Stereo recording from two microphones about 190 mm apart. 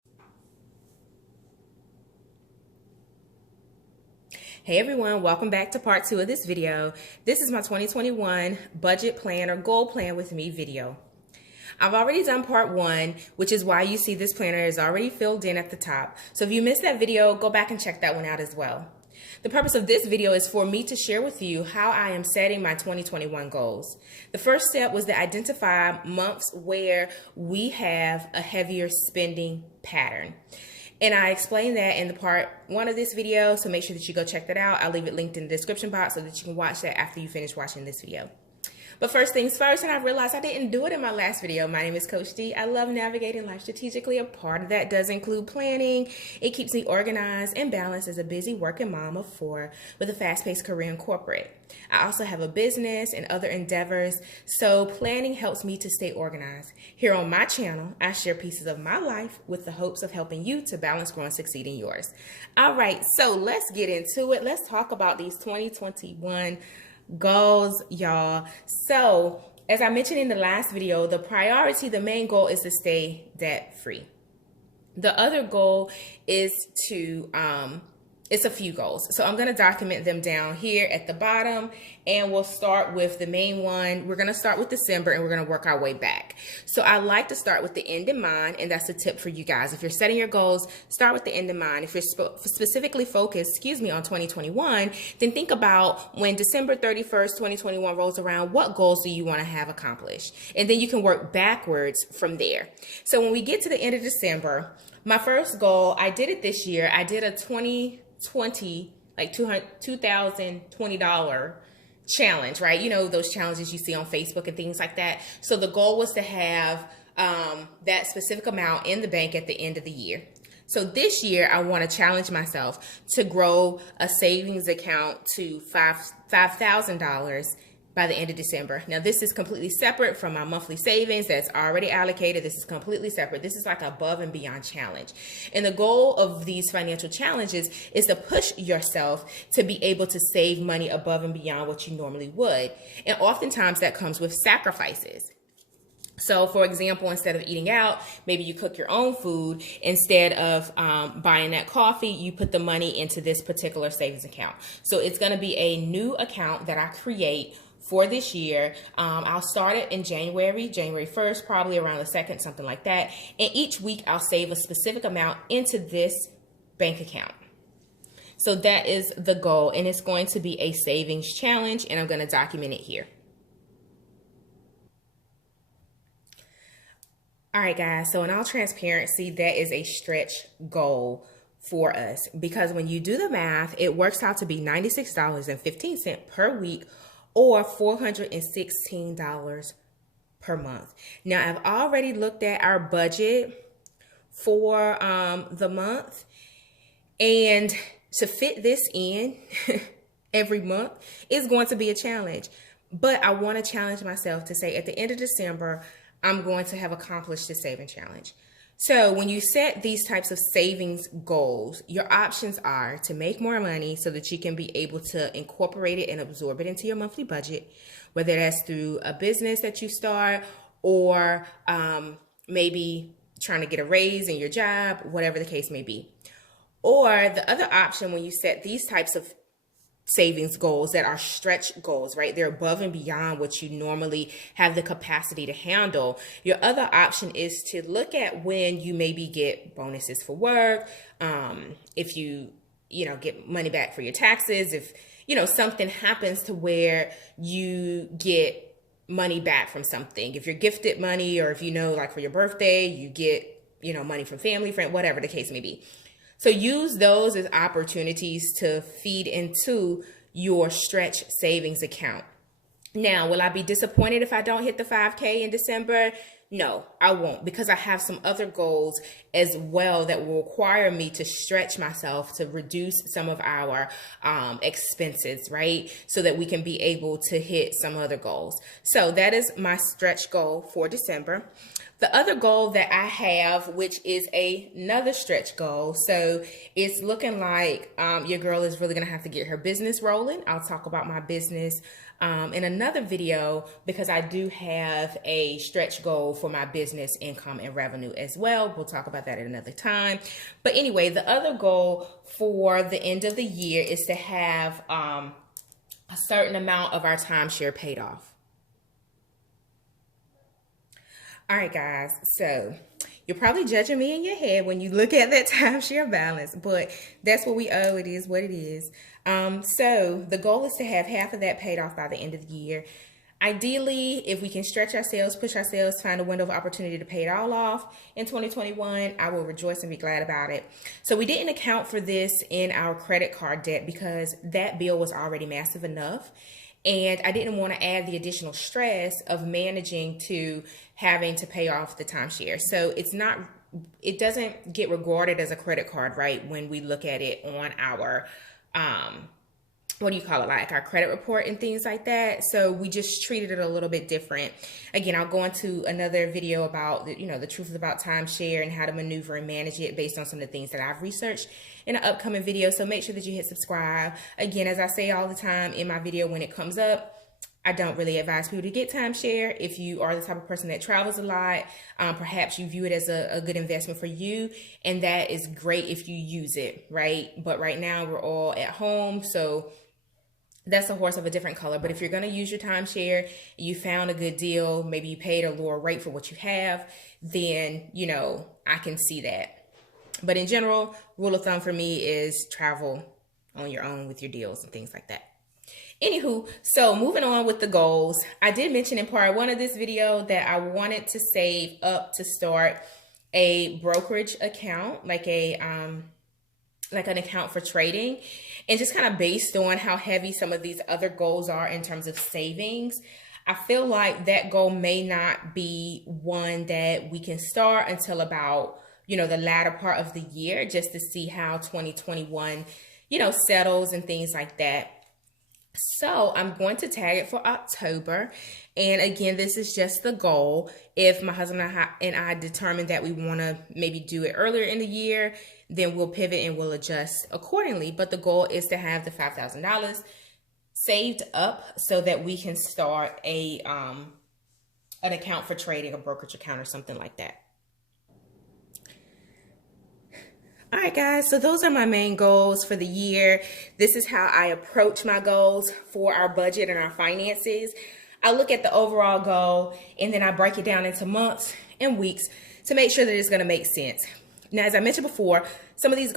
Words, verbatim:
Hey everyone, welcome back to part two of this video. This is my twenty twenty-one budget plan or goal plan with me video. I've already done part one, which is why you see this planner is already filled in at the top. So if you missed that video, go back and check that one out as well. The purpose of this video is for me to share with you how I am setting my twenty twenty-one goals. The first step was to identify months where we have a heavier spending pattern. And I explained that in the part one of this video, so make sure that you go check that out. I'll leave it linked in the description box so that you can watch that after you finish watching this video. But first things first, and I realized I didn't do it in my last video. My name is Coach D. I love navigating life strategically. A part of that does include planning. It keeps me organized and balanced as a busy working mom of four with a fast-paced career in corporate. I also have a business and other endeavors, so planning helps me to stay organized. Here on my channel, I share pieces of my life with the hopes of helping you to balance, grow, and succeed in yours. All right, so let's get into it. Let's talk about these twenty twenty-one goals, y'all. So as I mentioned in the last video, the priority, the main goal is to stay debt free. The other goal is to um it's a few goals, so I'm going to document them down here at the bottom, and we'll start with the main one. We're going to start with December and we're going to work our way back. So I like to start with the end in mind, and that's a tip for you guys. If you're setting your goals, start with the end in mind. If you're sp specifically focused, excuse me, on twenty twenty-one, then think about when December thirty-first, twenty twenty-one rolls around, what goals do you want to have accomplished? And then you can work backwards from there. So when we get to the end of December, my first goal, I did it this year. I did a twenty twenty, like two thousand twenty dollar challenge, right? You know, those challenges you see on Facebook and things like that. So the goal was to have um, that specific amount in the bank at the end of the year. So this year, I want to challenge myself to grow a savings account to five thousand dollars by the end of December. Now, this is completely separate from my monthly savings that's already allocated. This is completely separate. This is like above and beyond challenge. And the goal of these financial challenges is to push yourself to be able to save money above and beyond what you normally would. And oftentimes that comes with sacrifices. So, for example, instead of eating out, maybe you cook your own food. Instead of um, buying that coffee, you put the money into this particular savings account. So it's going to be a new account that I create for this year. Um, I'll start it in January, January first, probably around the second, something like that. And each week I'll save a specific amount into this bank account. So that is the goal, and it's going to be a savings challenge, and I'm going to document it here. All right, guys, so in all transparency, that is a stretch goal for us, because when you do the math, it works out to be ninety-six dollars and fifteen cents per week, or four hundred sixteen dollars per month. Now, I've already looked at our budget for um, the month, and to fit this in every month is going to be a challenge. But I want to challenge myself to say at the end of December, I'm going to have accomplished the saving challenge. So when you set these types of savings goals, your options are to make more money so that you can be able to incorporate it and absorb it into your monthly budget, whether that's through a business that you start or um, maybe trying to get a raise in your job, whatever the case may be. Or the other option when you set these types of savings goals that are stretch goals, right? They're above and beyond what you normally have the capacity to handle. Your other option is to look at when you maybe get bonuses for work. Um, if you, you know, get money back for your taxes, if, you know, something happens to where you get money back from something. If you're gifted money, or if you know, like for your birthday, you get, you know, money from family, friend, whatever the case may be. So use those as opportunities to feed into your stretch savings account. Now, will I be disappointed if I don't hit the five K in December? No, I won't, because I have some other goals as well that will require me to stretch myself to reduce some of our um, expenses, right? So that we can be able to hit some other goals. So that is my stretch goal for December. The other goal that I have, which is a, another stretch goal, so it's looking like um, your girl is really going to have to get her business rolling. I'll talk about my business um, in another video, because I do have a stretch goal for my business income and revenue as well. We'll talk about that at another time. But anyway, the other goal for the end of the year is to have um, a certain amount of our timeshare paid off. All right, guys, so you're probably judging me in your head when you look at that timeshare balance, but that's what we owe. It is what it is. Um, so the goal is to have half of that paid off by the end of the year. Ideally, if we can stretch ourselves, push ourselves, find a window of opportunity to pay it all off in twenty twenty-one, I will rejoice and be glad about it. So we didn't account for this in our credit card debt because that bill was already massive enough. And I didn't want to add the additional stress of managing to having to pay off the timeshare. So it's not, it doesn't get regarded as a credit card, right? When we look at it on our, um, what do you call it? Like our credit report and things like that. So we just treated it a little bit different. Again, I'll go into another video about the, you know, the truth about timeshare and how to maneuver and manage it based on some of the things that I've researched in an upcoming video. So make sure that you hit subscribe. Again, as I say all the time in my video, when it comes up, I don't really advise people to get timeshare. If you are the type of person that travels a lot, um, perhaps you view it as a, a good investment for you, and that is great if you use it, right? But right now we're all at home, so that's a horse of a different color. But if you're going to use your timeshare, you found a good deal, maybe you paid a lower rate for what you have, then, you know, I can see that. But in general, rule of thumb for me is travel on your own with your deals and things like that. Anywho, so moving on with the goals, I did mention in part one of this video that I wanted to save up to start a brokerage account, like a um, like an account for trading, and just kind of based on how heavy some of these other goals are in terms of savings, I feel like that goal may not be one that we can start until about, you know, the latter part of the year, just to see how twenty twenty-one, you know, settles and things like that. So I'm going to tag it for October. And again, this is just the goal. If my husband and I determine that we want to maybe do it earlier in the year, then we'll pivot and we'll adjust accordingly. But the goal is to have the five thousand dollars saved up so that we can start a um, an account for trading, a brokerage account or something like that. All right, guys, so those are my main goals for the year. This is how I approach my goals for our budget and our finances. I look at the overall goal and then I break it down into months and weeks to make sure that it's going to make sense. Now, as I mentioned before, some of these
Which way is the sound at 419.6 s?
45° right (ahead or behind).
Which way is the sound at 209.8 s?
50° right (ahead or behind).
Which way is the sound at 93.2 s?
55° right (ahead or behind).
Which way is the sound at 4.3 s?
45° right (ahead or behind).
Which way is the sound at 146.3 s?
55° right (ahead or behind).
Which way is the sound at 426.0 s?
45° right (ahead or behind).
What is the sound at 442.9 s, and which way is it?
Speech, 35° right (ahead or behind).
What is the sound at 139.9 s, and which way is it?
A woman's voice, 45° right (ahead or behind).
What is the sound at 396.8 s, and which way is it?
A woman's voice, 45° right (ahead or behind).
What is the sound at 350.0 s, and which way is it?
A woman's voice, 50° right (ahead or behind).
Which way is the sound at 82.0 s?
40° right (ahead or behind).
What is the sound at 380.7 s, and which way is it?
Speech, 45° right (ahead or behind).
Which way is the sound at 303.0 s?
45° right (ahead or behind).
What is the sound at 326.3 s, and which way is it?
Speech, 45° right (ahead or behind).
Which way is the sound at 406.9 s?
45° right (ahead or behind).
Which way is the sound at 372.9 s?
45° right (ahead or behind).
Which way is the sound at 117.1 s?
50° right (ahead or behind).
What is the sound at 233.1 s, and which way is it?
A woman's voice, 45° right (ahead or behind).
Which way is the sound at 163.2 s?
35° right (ahead or behind).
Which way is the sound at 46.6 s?
45° right (ahead or behind).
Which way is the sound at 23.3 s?
45° right (ahead or behind).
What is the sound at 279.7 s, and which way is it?
A woman's voice, 55° right (ahead or behind).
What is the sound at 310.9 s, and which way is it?
A woman's voice, 50° right (ahead or behind).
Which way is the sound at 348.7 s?
50° right (ahead or behind).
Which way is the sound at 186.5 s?
55° right (ahead or behind).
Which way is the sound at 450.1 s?
50° right (ahead or behind).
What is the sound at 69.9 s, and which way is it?
Speech, 45° right (ahead or behind).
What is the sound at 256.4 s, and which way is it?
A woman's voice, 40° right (ahead or behind).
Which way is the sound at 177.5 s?
45° right (ahead or behind).